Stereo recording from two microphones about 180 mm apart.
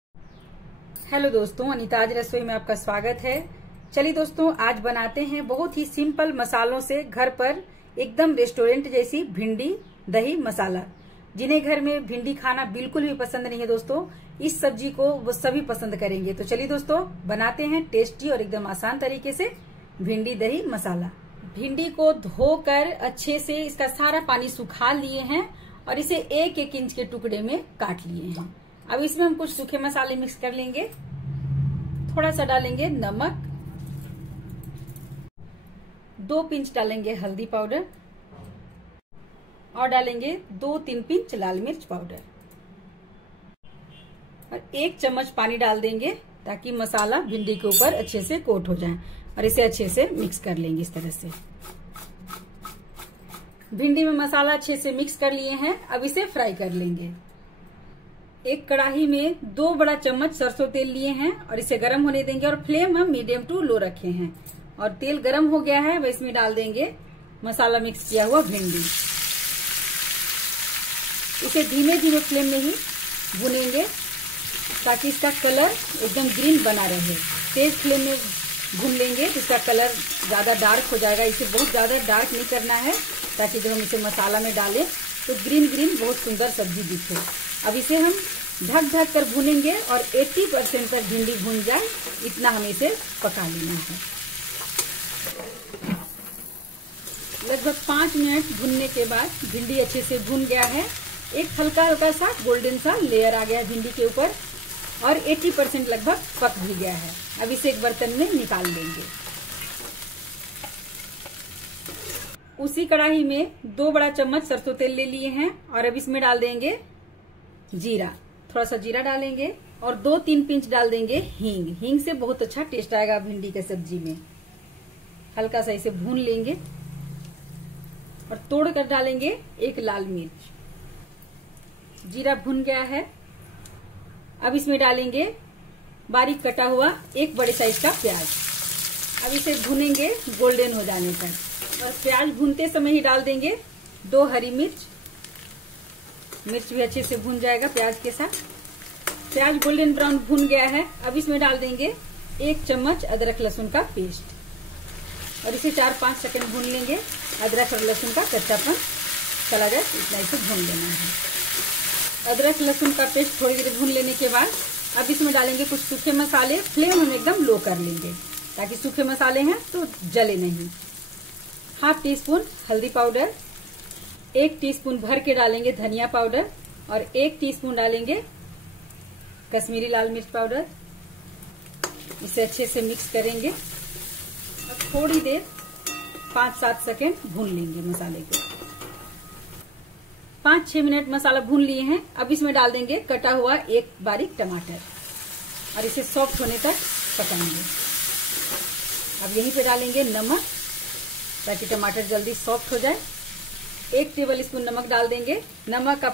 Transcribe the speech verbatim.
Hello दोस्तों, अनीता आज रसोई में आपका स्वागत है। चलिए दोस्तों, आज बनाते हैं बहुत ही सिंपल मसालों से घर पर एकदम रेस्टोरेंट जैसी भिंडी दही मसाला। जिन्हें घर में भिंडी खाना बिल्कुल भी पसंद नहीं है दोस्तों, इस सब्जी को वो सभी पसंद करेंगे। तो चलिए दोस्तों, बनाते हैं टेस्टी और एकदम आसान तरीके से भिंडी दही मसाला। भिंडी को धोकर अच्छे से इसका सारा पानी सुखा लिए हैं और इसे एक एक इंच के टुकड़े में काट लिए हैं। अब इसमें हम कुछ सूखे मसाले मिक्स कर लेंगे। थोड़ा सा डालेंगे नमक, दो पिंच डालेंगे हल्दी पाउडर और डालेंगे दो तीन पिंच लाल मिर्च पाउडर और एक चम्मच पानी डाल देंगे ताकि मसाला भिंडी के ऊपर अच्छे से कोट हो जाए। और इसे अच्छे से मिक्स कर लेंगे इस तरह से। भिंडी में मसाला अच्छे से मिक्स कर लिए हैं। अब इसे फ्राई कर लेंगे। एक कढ़ाई में दो बड़ा चम्मच सरसों तेल लिए हैं और इसे गर्म होने देंगे और फ्लेम हम मीडियम टू लो रखे हैं। और तेल गर्म हो गया है, अब इसमें डाल देंगे मसाला मिक्स किया हुआ भिंडी। इसे धीमे धीमे फ्लेम में ही भुनेंगे ताकि इसका कलर एकदम ग्रीन बना रहे। तेज फ्लेम में भून लेंगे तो इसका कलर ज्यादा डार्क हो जाएगा। इसे बहुत ज्यादा डार्क नहीं करना है ताकि जब हम इसे मसाला में डालें तो ग्रीन ग्रीन बहुत सुंदर सब्जी दिखे। अब इसे हम ढक ढक कर भूनेंगे और अस्सी परसेंट तक भिंडी भून जाए, इतना हमें इसे पका लेना है। लगभग पांच मिनट भूनने के बाद भिंडी अच्छे से भून गया है। एक हल्का हल्का सा गोल्डन सा लेयर आ गया भिंडी के ऊपर और अस्सी परसेंट लगभग पक भी गया है। अब इसे एक बर्तन में निकाल लेंगे। उसी कढ़ाई में दो बड़ा चम्मच सरसों तेल ले लिए हैं और अब इसमें डाल देंगे जीरा। थोड़ा सा जीरा डालेंगे और दो तीन पिंच डाल देंगे हींग। हींग से बहुत अच्छा टेस्ट आएगा भिंडी के सब्जी में। हल्का सा इसे भून लेंगे और तोड़ कर डालेंगे एक लाल मिर्च। जीरा भून गया है। अब इसमें डालेंगे बारीक कटा हुआ एक बड़े साइज का प्याज। अब इसे भूनेंगे गोल्डन हो जाने तक। और प्याज भूनते समय ही डाल देंगे दो हरी मिर्च। मिर्च भी अच्छे से भून जाएगा प्याज के साथ। प्याज गोल्डन ब्राउन भून गया है। अब इसमें डाल देंगे एक चम्मच अदरक लहसुन का पेस्ट और इसे चार पांच सेकंड भून लेंगे। अदरक और लहसुन का कच्चापन चला जाए इतना इसे भून लेना है। अदरक लहसुन का पेस्ट थोड़ी देर भून लेने के बाद अब इसमें डालेंगे कुछ सूखे मसाले। फ्लेम हम एकदम लो कर लेंगे ताकि सूखे मसाले हैं तो जले नहीं। हाफ टी स्पून हल्दी पाउडर, एक टीस्पून भर के डालेंगे धनिया पाउडर और एक टीस्पून डालेंगे कश्मीरी लाल मिर्च पाउडर। इसे अच्छे से मिक्स करेंगे और थोड़ी देर पांच सात सेकेंड भून लेंगे मसाले को। पांच छह मिनट मसाला भून लिए हैं। अब इसमें डाल देंगे कटा हुआ एक बारीक टमाटर और इसे सॉफ्ट होने तक पकाएंगे। अब यहीं पे डालेंगे नमक ताकि टमाटर जल्दी सॉफ्ट हो जाए। एक टेबल स्पून नमक डाल देंगे। नमक का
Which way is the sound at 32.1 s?
30° right (ahead or behind).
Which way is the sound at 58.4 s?
25° right (ahead or behind).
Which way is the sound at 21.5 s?
25° right (ahead or behind).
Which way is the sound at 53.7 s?
20° right (ahead or behind).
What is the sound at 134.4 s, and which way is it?
A woman's voice, 35° right (ahead or behind).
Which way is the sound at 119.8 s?
40° right (ahead or behind).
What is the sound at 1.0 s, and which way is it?
A woman's voice, 20° right (ahead or behind).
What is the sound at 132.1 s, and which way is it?
A woman's voice, 25° right (ahead or behind).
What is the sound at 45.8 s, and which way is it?
Speech, 35° right (ahead or behind).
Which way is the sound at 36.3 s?
35° right (ahead or behind).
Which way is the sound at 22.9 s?
30° right (ahead or behind).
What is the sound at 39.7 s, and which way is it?
A woman's voice, 30° right (ahead or behind).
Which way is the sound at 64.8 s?
20° right (ahead or behind).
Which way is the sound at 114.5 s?
35° right (ahead or behind).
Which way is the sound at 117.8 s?
40° right (ahead or behind).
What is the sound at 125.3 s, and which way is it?
A woman's voice, 30° right (ahead or behind).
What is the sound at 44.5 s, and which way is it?
A woman's voice, 35° right (ahead or behind).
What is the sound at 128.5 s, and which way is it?
A woman's voice, 35° right (ahead or behind).